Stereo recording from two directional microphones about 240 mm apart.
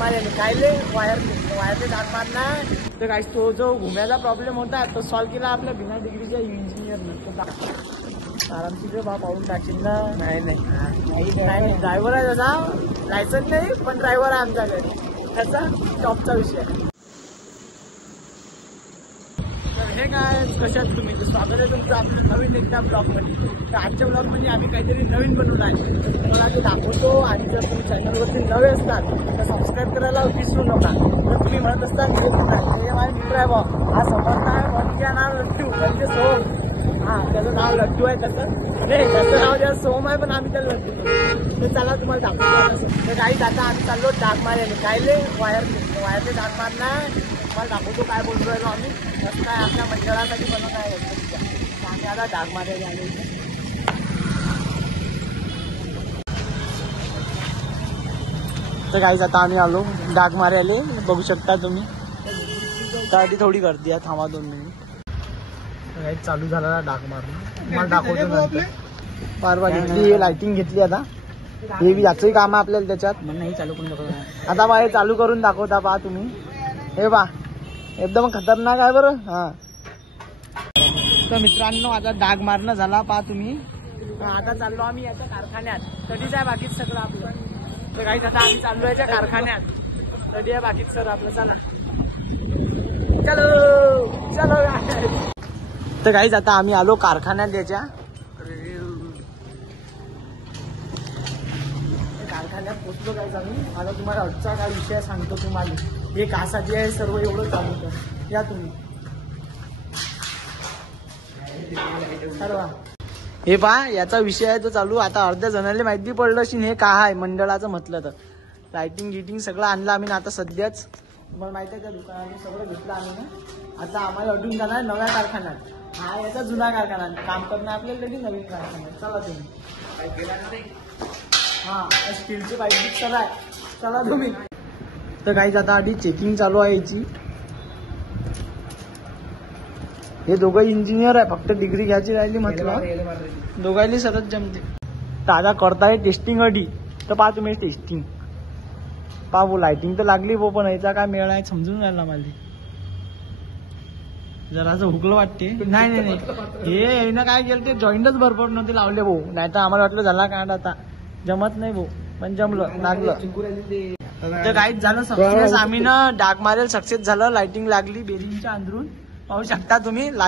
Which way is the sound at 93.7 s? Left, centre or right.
Centre.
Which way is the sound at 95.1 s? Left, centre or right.
Centre.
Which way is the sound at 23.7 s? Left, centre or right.
Centre.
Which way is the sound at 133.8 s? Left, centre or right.
Centre.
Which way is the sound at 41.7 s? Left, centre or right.
Centre.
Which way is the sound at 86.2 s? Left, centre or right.
Centre.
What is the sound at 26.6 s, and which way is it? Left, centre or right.
Speech, centre.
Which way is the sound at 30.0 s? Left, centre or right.
Centre.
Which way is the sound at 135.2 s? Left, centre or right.
Centre.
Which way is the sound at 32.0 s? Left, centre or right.
Centre.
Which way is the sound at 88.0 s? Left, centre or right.
Centre.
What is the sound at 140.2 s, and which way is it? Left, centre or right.
A man's voice, centre.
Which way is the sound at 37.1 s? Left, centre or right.
Centre.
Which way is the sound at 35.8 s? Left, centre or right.
Centre.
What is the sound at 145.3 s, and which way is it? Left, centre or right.
A man's voice, centre.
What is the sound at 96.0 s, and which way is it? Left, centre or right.
Speech, centre.